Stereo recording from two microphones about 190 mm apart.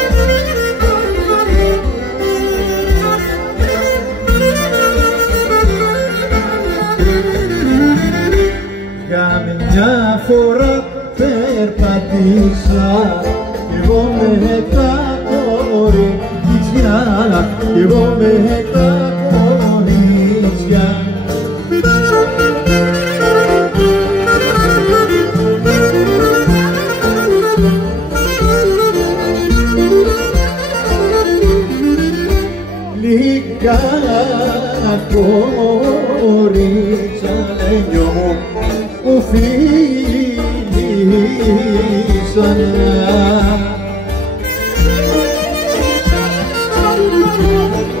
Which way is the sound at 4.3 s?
70° right (ahead or behind).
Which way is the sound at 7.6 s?
65° right (ahead or behind).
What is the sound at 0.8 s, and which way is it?
Music, 70° right (ahead or behind).